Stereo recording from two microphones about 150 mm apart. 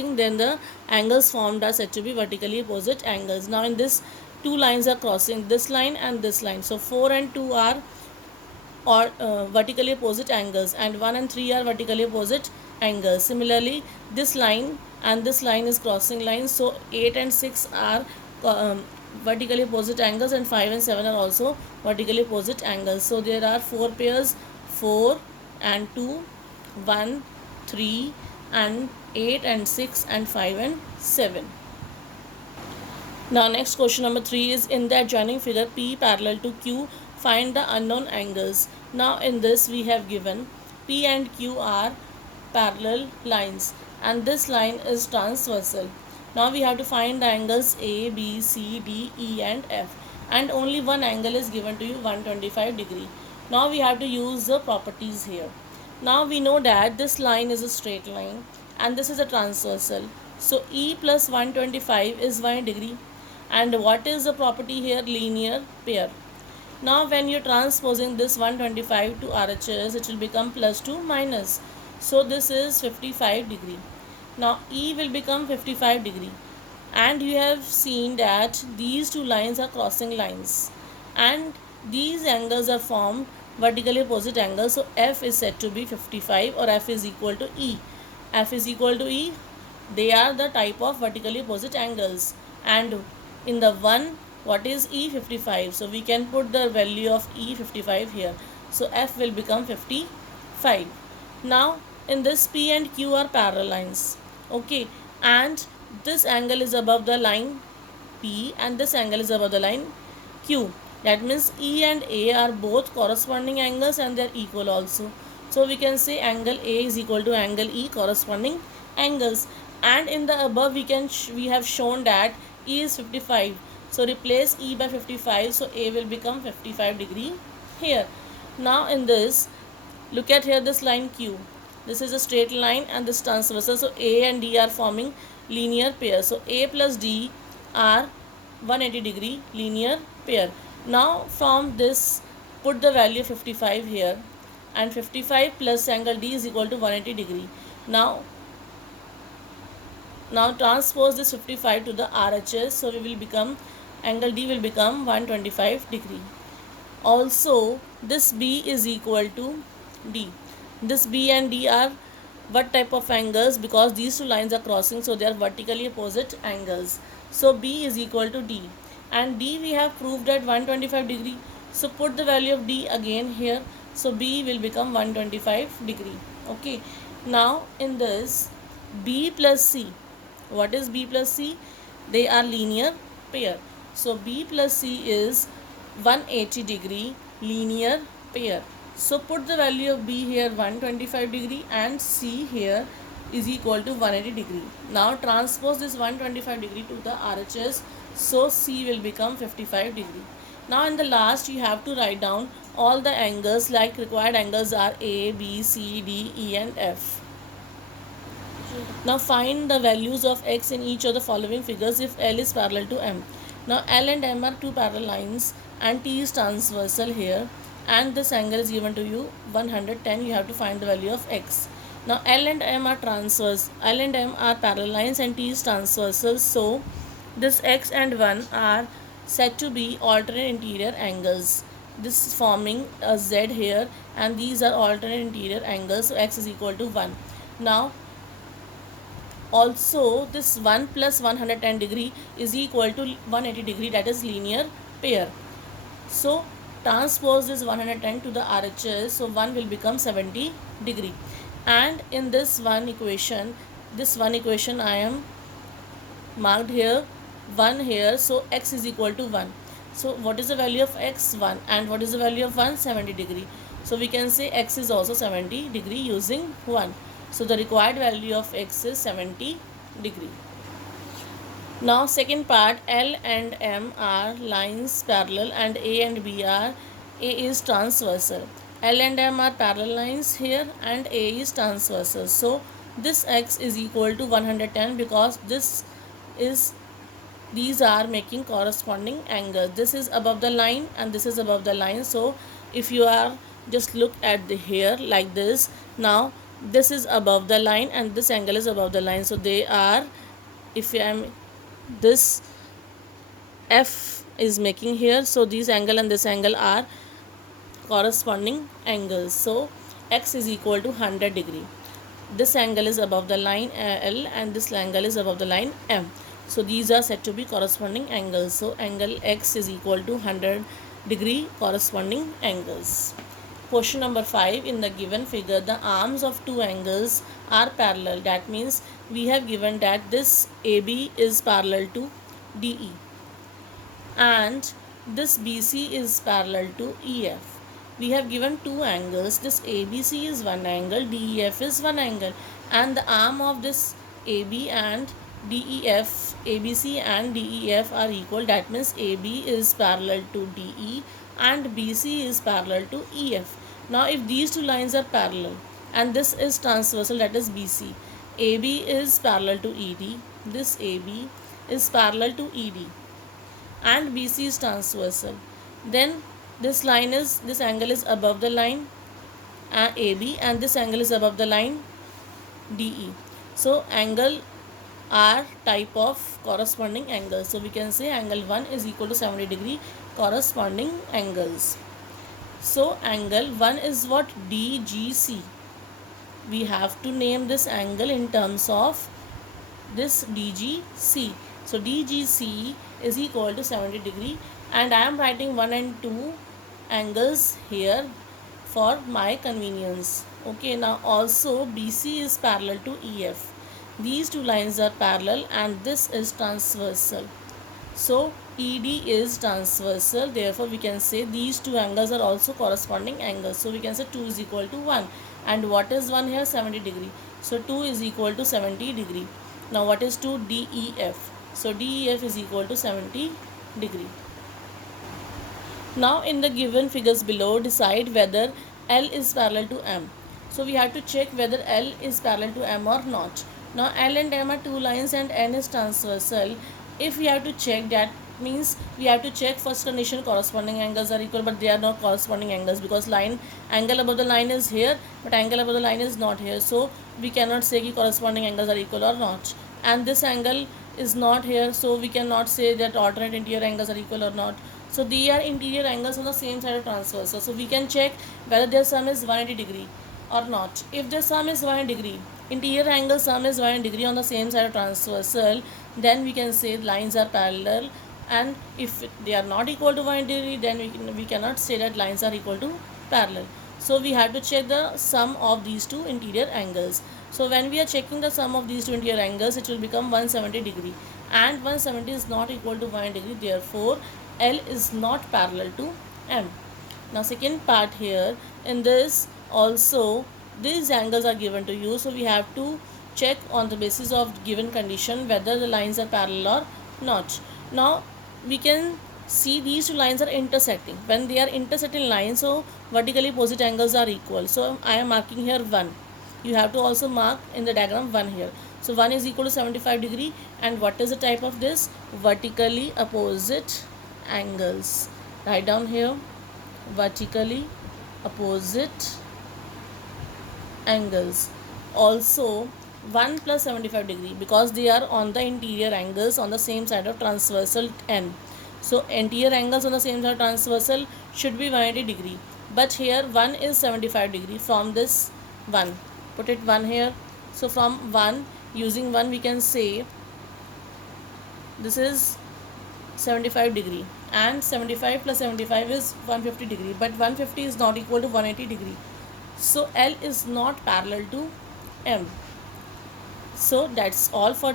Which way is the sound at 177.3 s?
50° left (ahead or behind).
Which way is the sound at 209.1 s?
50° left (ahead or behind).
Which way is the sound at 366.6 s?
60° left (ahead or behind).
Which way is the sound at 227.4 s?
90° left.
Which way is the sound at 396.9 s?
55° left (ahead or behind).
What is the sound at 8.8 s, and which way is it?
A woman's voice, 50° left (ahead or behind).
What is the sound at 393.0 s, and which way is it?
Speech, 55° left (ahead or behind).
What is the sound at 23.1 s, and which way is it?
Speech, 65° left (ahead or behind).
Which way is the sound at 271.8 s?
45° left (ahead or behind).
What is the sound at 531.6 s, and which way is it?
A woman's voice, 55° left (ahead or behind).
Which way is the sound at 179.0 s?
55° left (ahead or behind).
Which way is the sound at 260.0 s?
55° left (ahead or behind).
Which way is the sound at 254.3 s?
65° left (ahead or behind).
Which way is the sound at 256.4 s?
65° left (ahead or behind).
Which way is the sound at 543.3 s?
90° left.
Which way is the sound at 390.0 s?
65° left (ahead or behind).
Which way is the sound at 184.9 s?
55° left (ahead or behind).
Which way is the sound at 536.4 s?
90° left.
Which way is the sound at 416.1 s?
55° left (ahead or behind).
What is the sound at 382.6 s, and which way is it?
A woman's voice, 55° left (ahead or behind).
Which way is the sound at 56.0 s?
55° left (ahead or behind).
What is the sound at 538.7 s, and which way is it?
A woman's voice, 60° left (ahead or behind).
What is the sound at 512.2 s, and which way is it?
Speech, 90° left.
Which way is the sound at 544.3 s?
50° left (ahead or behind).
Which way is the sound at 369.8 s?
60° left (ahead or behind).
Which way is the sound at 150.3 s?
50° left (ahead or behind).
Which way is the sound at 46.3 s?
45° left (ahead or behind).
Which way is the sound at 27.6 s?
75° left (ahead or behind).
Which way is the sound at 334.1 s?
60° left (ahead or behind).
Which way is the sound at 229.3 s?
65° left (ahead or behind).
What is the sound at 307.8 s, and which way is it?
A woman's voice, 45° left (ahead or behind).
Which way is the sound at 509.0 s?
65° left (ahead or behind).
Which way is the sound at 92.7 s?
50° left (ahead or behind).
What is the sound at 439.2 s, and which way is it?
A woman's voice, 55° left (ahead or behind).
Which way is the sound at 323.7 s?
45° left (ahead or behind).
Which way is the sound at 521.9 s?
55° left (ahead or behind).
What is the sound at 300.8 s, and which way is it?
A woman's voice, 60° left (ahead or behind).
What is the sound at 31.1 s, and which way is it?
Speech, 50° left (ahead or behind).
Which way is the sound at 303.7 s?
60° left (ahead or behind).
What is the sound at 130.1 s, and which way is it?
A woman's voice, 65° left (ahead or behind).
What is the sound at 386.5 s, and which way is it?
A woman's voice, 65° left (ahead or behind).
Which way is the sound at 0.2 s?
55° left (ahead or behind).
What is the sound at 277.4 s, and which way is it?
A woman's voice, 60° left (ahead or behind).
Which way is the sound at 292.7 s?
60° left (ahead or behind).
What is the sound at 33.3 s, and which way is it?
Speech, 40° left (ahead or behind).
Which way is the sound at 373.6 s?
60° left (ahead or behind).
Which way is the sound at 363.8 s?
60° left (ahead or behind).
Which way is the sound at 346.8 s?
60° left (ahead or behind).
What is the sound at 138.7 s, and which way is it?
Speech, 50° left (ahead or behind).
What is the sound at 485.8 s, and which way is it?
A woman's voice, 55° left (ahead or behind).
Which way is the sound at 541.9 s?
90° left.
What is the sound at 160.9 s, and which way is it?
A woman's voice, 60° left (ahead or behind).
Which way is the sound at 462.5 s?
60° left (ahead or behind).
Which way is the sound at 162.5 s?
60° left (ahead or behind).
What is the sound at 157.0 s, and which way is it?
A woman's voice, 55° left (ahead or behind).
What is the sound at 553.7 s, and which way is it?
A woman's voice, 50° left (ahead or behind).